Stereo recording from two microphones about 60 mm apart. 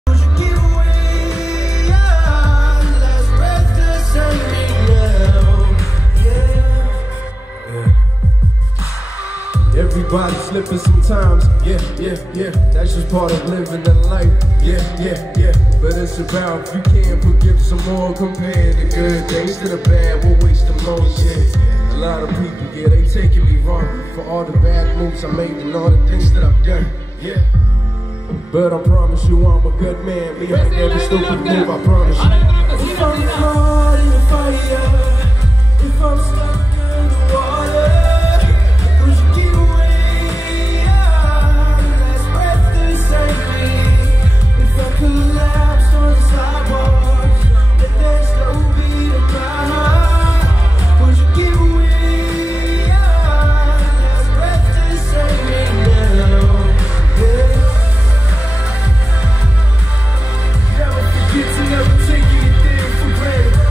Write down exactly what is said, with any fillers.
Everybody slipping sometimes, yeah, yeah, yeah. That's just part of living in life, yeah, yeah, yeah. But it's about if you can forgive some more, compare the good things to the bad, we'll waste the most, yeah. A lot of people, yeah, they taking me wrong for all the bad moves I made and all the things that I've done, yeah. But I promise you I'm a good man, behind every stupid move, I promise you. If I'm caught in the fire, if I'm stuck in the water,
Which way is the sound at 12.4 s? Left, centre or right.
Left.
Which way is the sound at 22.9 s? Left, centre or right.
Left.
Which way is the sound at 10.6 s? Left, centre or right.
Left.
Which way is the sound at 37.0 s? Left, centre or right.
Left.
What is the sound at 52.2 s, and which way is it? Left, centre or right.
Music, left.